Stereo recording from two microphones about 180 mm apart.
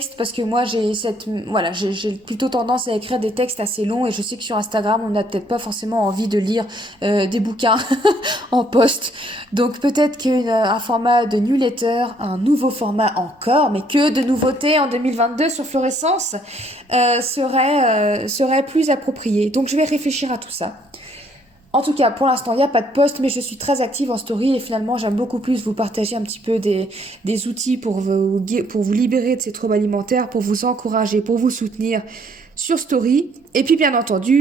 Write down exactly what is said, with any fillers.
parce que moi j'ai cette voilà j'ai, j'ai plutôt tendance à écrire des textes assez longs et je sais que sur Instagram on n'a peut-être pas forcément envie de lire euh, des bouquins en post, donc peut-être qu'un format de newsletter, un nouveau format encore, mais que de nouveautés en deux mille vingt-deux sur Florescence euh, serait euh, serait plus approprié. Donc je vais réfléchir à tout ça. En tout cas, pour l'instant, il n'y a pas de post, mais je suis très active en story et finalement, j'aime beaucoup plus vous partager un petit peu des, des outils pour vous, pour vous libérer de ces troubles alimentaires, pour vous encourager, pour vous soutenir sur story. Et puis, bien entendu,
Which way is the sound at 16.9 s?
35° right (ahead or behind).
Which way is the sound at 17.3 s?
35° right (ahead or behind).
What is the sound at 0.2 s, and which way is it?
Speech, 30° right (ahead or behind).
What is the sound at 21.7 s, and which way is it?
A woman's voice, 30° right (ahead or behind).